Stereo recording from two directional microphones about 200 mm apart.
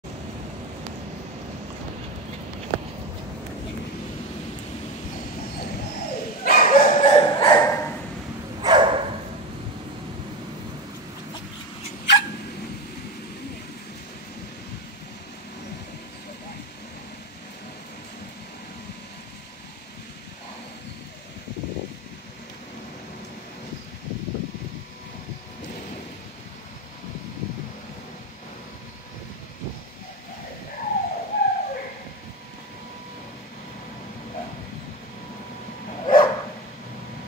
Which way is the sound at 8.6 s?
25° right (ahead or behind).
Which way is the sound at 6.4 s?
45° left (ahead or behind).